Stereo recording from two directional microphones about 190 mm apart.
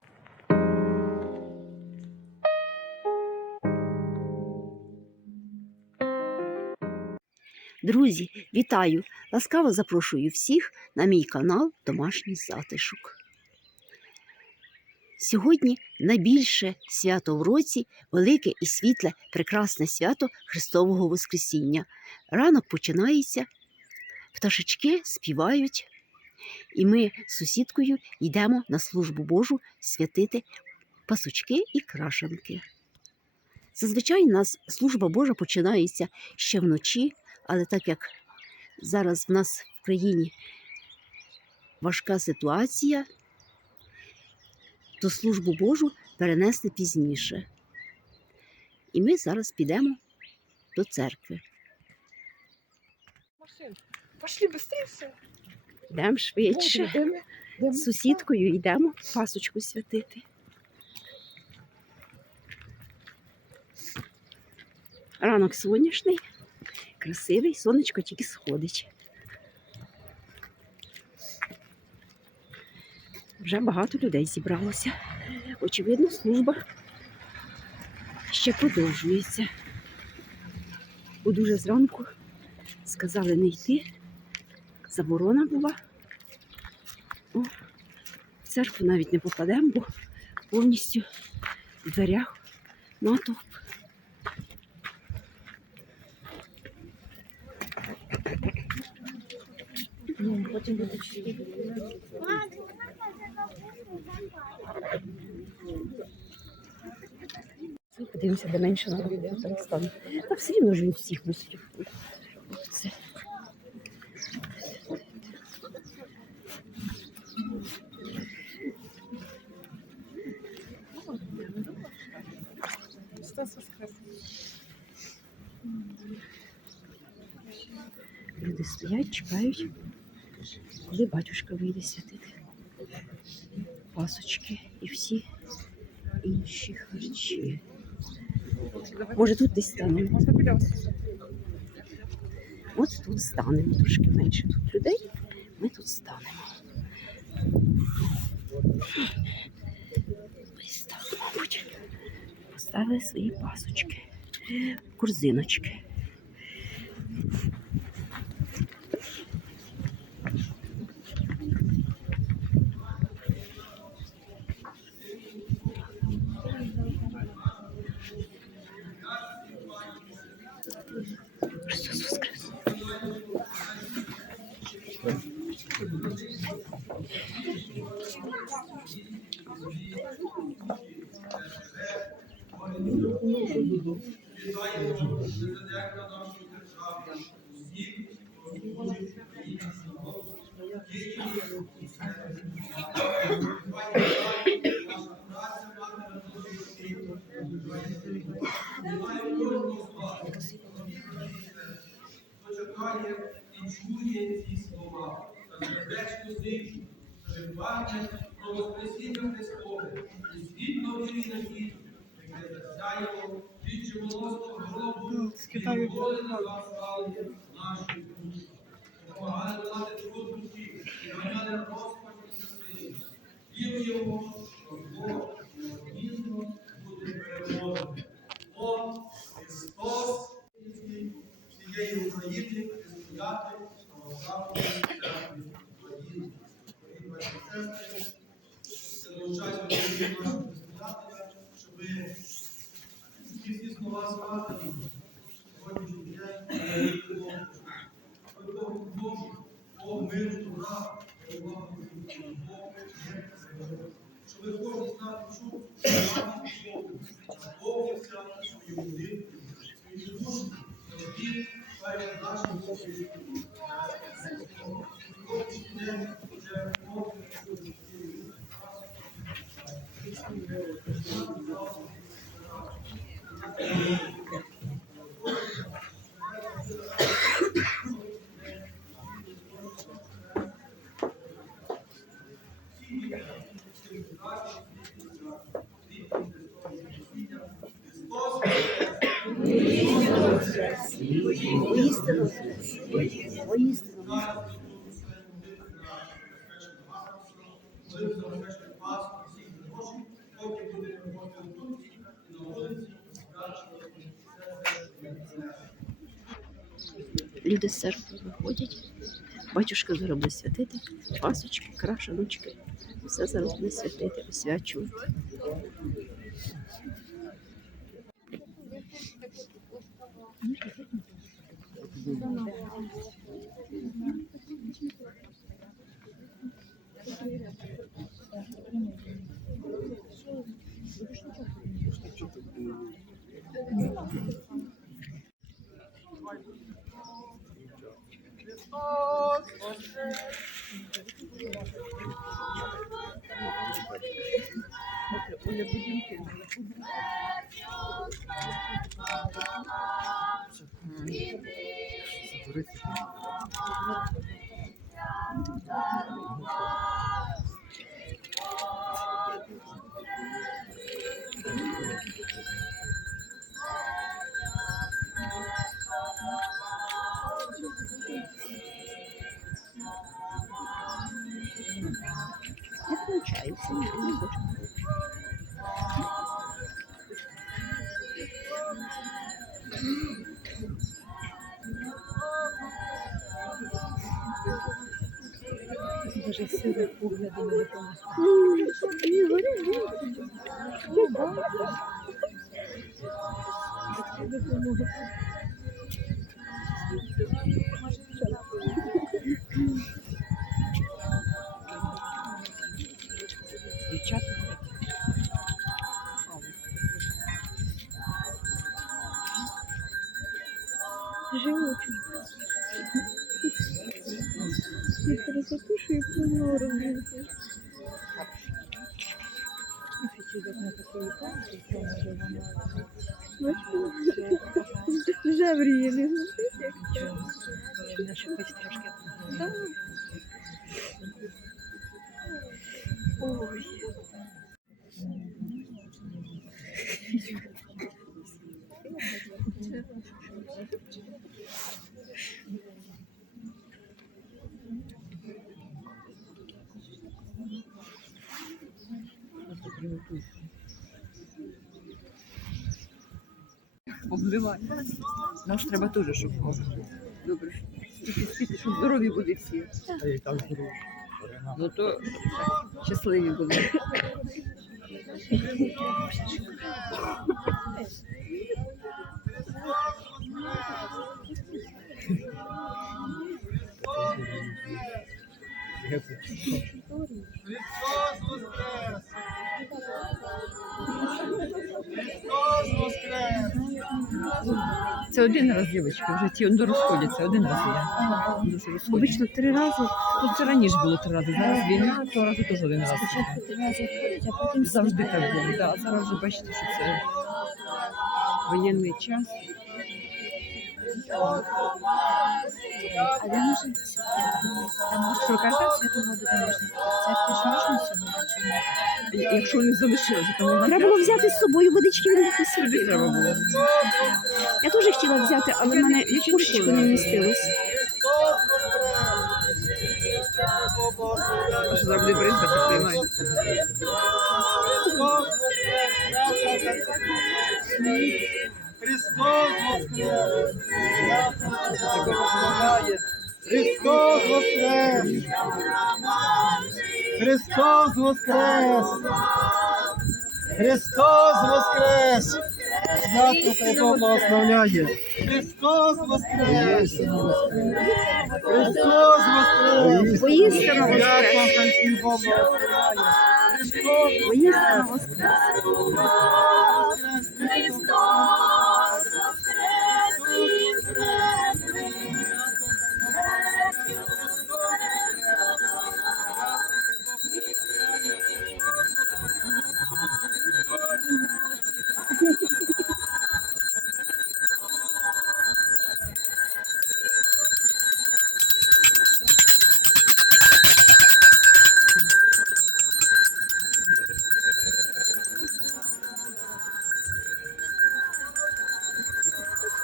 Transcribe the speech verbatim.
Друзі, вітаю! Ласкаво запрошую всіх на мій канал «Домашній затишок». Сьогодні найбільше свято в році, велике і світле, прекрасне свято Христового Воскресіння. Ранок починається, пташечки співають, і ми з сусідкою йдемо на службу Божу святити пасочки і крашанки. Зазвичай у нас служба Божа починається ще вночі, але так як зараз в нас в країні важка ситуація, то службу Божу перенесли пізніше. І ми зараз підемо до церкви. Машин, пішли швидше. Йдемо швидше. З сусідкою йдемо пасочку святити. Ранок сонячний, красивий, сонечко тільки сходить. Вже багато людей зібралося. Очевидно, служба ще продовжується. Бо дуже зранку сказали не йти, заборона була. О, в церкву навіть не попадемо, бо повністю в дверях натовп. Ну, потім буде чотири. Подивимося, де менше народу стане. Та все рівно ж він всіх вистрів. Це. Люди стоять, чекають, коли батюшка вийде святити пасочки і всі інші харчі. Може тут десь станемо. От тут станемо, трошки менше тут людей, ми тут станемо. Ось так, мабуть, поставили свої пасочки, корзиночки. Христос воскрес. І чує ці слова, та сердечну зичу, каже пам'ять про Воскресіння Христове, і світло вірі надії, яке засяяло від чимоносного гробу, і ніколи не застали наші душі. Допомагали долати труд душі, і ганяли розпач і щасливі. Віруємо, що Бог неодмінно буде переможений. О, Христос, всієї України, християни, православної церкви України. Дорогі браті і сестри, це долучається до нашого християнина, щоб всі ці слова сказані сьогоднішній день Богу. Богу Божу, Богу миру, добра, Богу Богу, щоб кожен з нас почув, що Богу наповнився свою молитву, свою душу, тоді перед нашим Богом. Сьогоднішній день вже Бог Воістину, воістину. Коли ви замовляєте пас, всіх грошей, потім буде роботи тут і на вулиці, люди з церкви виходять. Батюшка зараз буде святити, пасочки, крашеночки. Все зараз буде святити, освячувати. Я получаюся, ніхто не хоче. Даже сили погляду не виконують. Дівчата. Живучі. І красоту, що і плану робити. Вже мріяли. Наша хоч трошки поговорити. Ой. Обливай. Нас треба теж, щоб добре. Тільки спіти, щоб здорові були всі. А як так здорові? Ну то щасливі були. Христос воскрес! Христос воскрес! Це один раз, дівчатки, вже ті он розходяться, один раз є. Обично три рази. Тут це раніше було три рази, зараз війна, то разу теж один раз. Спочатку три рази ходять, а потім завжди так було. Да. А зараз вже бачите, що це воєнний час. А де можна що кажете? Святу воду де можна? Церкви ж можна сьогодні? Якщо не залишилося, то треба було взяти з собою водички від посіти. Треба було. Я теж хотіла взяти, але в мене пушечку не вмістилось. А що завжди бризкати приймають? Христос воскрес! Христос воскрес! Христос воскрес! Христос воскрес! Завтра Христос благословляє! Христос воскрес! Христос воскрес! Воістину воскрес! Воістину воскрес! Христос воскрес із мертвих!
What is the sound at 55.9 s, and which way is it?
Speech, centre (ahead or behind).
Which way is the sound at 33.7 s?
5° left (ahead or behind).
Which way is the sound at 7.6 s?
10° left (ahead or behind).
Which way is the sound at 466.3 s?
Centre (ahead or behind).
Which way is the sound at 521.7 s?
65° left (ahead or behind).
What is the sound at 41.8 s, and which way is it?
Speech, centre (ahead or behind).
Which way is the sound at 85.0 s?
Centre (ahead or behind).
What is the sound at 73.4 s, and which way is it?
Speech, centre (ahead or behind).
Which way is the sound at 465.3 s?
40° left (ahead or behind).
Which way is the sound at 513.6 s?
Centre (ahead or behind).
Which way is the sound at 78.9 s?
Centre (ahead or behind).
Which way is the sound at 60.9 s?
25° right (ahead or behind).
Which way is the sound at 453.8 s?
70° left (ahead or behind).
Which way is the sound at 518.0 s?
Centre (ahead or behind).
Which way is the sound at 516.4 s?
40° left (ahead or behind).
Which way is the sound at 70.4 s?
25° right (ahead or behind).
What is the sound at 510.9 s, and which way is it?
Speech, 35° left (ahead or behind).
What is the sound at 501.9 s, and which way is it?
Choir, 5° right (ahead or behind).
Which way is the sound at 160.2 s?
5° right (ahead or behind).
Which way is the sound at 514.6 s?
35° left (ahead or behind).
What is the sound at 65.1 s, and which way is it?
Speech, centre (ahead or behind).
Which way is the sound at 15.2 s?
5° left (ahead or behind).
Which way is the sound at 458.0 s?
60° left (ahead or behind).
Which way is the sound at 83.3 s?
Centre (ahead or behind).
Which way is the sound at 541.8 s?
5° left (ahead or behind).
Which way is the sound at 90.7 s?
5° left (ahead or behind).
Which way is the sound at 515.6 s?
60° left (ahead or behind).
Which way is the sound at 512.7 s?
65° left (ahead or behind).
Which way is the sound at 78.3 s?
Centre (ahead or behind).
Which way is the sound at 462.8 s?
70° left (ahead or behind).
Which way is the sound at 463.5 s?
45° left (ahead or behind).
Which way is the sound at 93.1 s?
Centre (ahead or behind).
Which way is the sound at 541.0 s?
Centre (ahead or behind).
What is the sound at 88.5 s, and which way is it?
Speech, 5° left (ahead or behind).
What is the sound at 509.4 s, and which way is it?
Music, 65° left (ahead or behind).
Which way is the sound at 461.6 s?
65° left (ahead or behind).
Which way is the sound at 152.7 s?
5° left (ahead or behind).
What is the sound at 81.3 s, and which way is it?
Speech, centre (ahead or behind).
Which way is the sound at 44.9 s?
Centre (ahead or behind).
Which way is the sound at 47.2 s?
Centre (ahead or behind).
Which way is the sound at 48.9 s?
Centre (ahead or behind).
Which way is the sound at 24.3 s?
5° left (ahead or behind).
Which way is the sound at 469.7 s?
Centre (ahead or behind).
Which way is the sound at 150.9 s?
20° left (ahead or behind).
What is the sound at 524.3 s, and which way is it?
Music, 5° right (ahead or behind).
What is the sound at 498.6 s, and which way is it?
Speech, 75° left (ahead or behind).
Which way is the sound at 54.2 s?
35° right (ahead or behind).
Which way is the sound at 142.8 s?
5° left (ahead or behind).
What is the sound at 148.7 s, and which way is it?
Speech, 30° left (ahead or behind).